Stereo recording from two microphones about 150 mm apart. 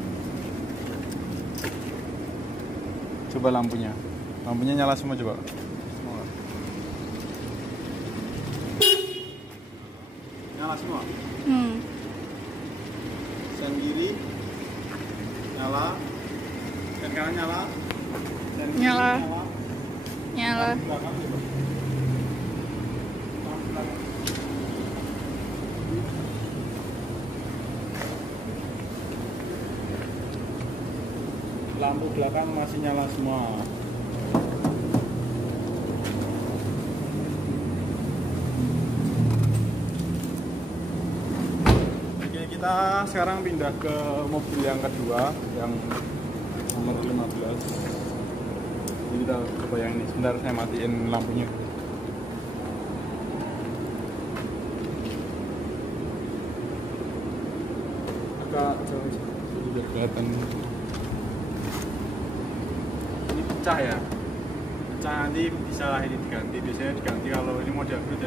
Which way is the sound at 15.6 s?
25° right (ahead or behind).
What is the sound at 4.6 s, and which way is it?
Speech, 15° right (ahead or behind).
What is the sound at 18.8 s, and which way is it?
Speech, centre (ahead or behind).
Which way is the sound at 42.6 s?
Centre (ahead or behind).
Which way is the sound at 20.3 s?
5° right (ahead or behind).